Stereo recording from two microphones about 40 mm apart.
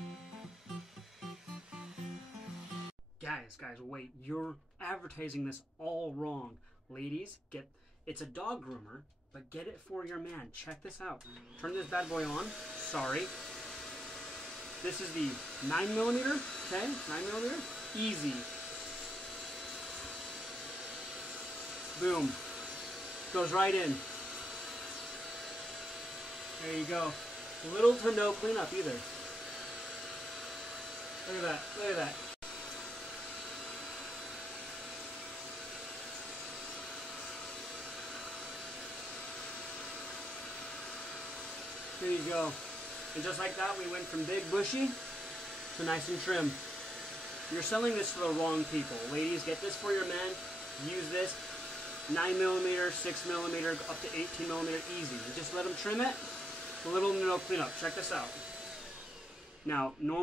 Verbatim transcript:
Guys, guys, wait, you're advertising this all wrong. Ladies, get, it's a dog groomer, but get it for your man. Check this out. Turn this bad boy on. Sorry. This is the nine millimeter, okay? nine millimeter. Easy. Boom. Goes right in. There you go. Little to no cleanup either. Look at that. Look at that. There you go. And just like that, we went from big bushy to nice and trim. You're selling this to the wrong people. Ladies, get this for your men. Use this. nine millimeter, six millimeter, up to eighteen millimeter, easy. Just let them trim it. A little no cleanup. Check this out. Now, normal.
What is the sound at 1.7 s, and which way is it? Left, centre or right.
Music, right.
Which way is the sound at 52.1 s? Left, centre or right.
Centre.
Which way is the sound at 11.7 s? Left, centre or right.
Centre.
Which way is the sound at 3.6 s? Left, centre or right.
Centre.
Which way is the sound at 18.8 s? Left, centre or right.
Centre.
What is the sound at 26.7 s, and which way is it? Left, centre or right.
Speech, centre.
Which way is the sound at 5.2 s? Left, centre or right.
Left.